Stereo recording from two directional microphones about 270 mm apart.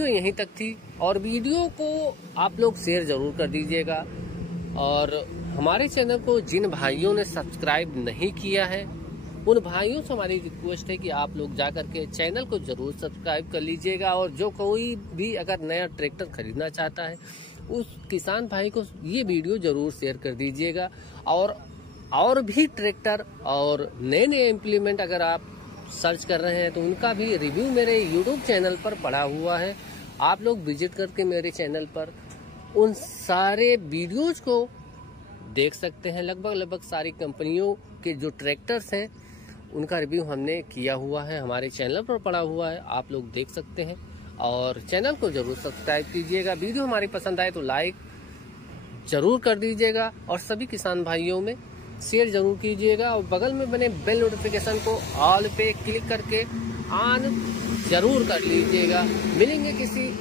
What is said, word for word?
तो यहीं तक थी और वीडियो को आप लोग शेयर जरूर कर दीजिएगा और हमारे चैनल को जिन भाइयों ने सब्सक्राइब नहीं किया है उन भाइयों से हमारी रिक्वेस्ट है कि आप लोग जाकर के चैनल को जरूर सब्सक्राइब कर लीजिएगा। और जो कोई भी अगर नया ट्रैक्टर खरीदना चाहता है उस किसान भाई को ये वीडियो जरूर शेयर कर दीजिएगा। और और भी ट्रैक्टर और नए नए इम्प्लीमेंट अगर आप सर्च कर रहे हैं तो उनका भी रिव्यू मेरे यूट्यूब चैनल पर पड़ा हुआ है। आप लोग विजिट करके मेरे चैनल पर उन सारे वीडियोज को देख सकते हैं। लगभग लगभग सारी कंपनियों के जो ट्रैक्टर्स हैं उनका रिव्यू हमने किया हुआ है, हमारे चैनल पर पड़ा हुआ है, आप लोग देख सकते हैं। और चैनल को जरूर सब्सक्राइब कीजिएगा। वीडियो हमारी पसंद आए तो लाइक जरूर कर दीजिएगा और सभी किसान भाइयों में शेयर जरूर कीजिएगा और बगल में बने बेल नोटिफिकेशन को ऑल पे क्लिक करके ऑन जरूर कर लीजिएगा। मिलेंगे किसी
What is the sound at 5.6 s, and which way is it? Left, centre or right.
Speech, left.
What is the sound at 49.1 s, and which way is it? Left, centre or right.
Speech, centre.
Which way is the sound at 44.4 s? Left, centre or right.
Centre.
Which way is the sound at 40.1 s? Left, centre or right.
Centre.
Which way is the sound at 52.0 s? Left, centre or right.
Centre.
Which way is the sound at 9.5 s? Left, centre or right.
Centre.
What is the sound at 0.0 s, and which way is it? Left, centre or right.
Speech, centre.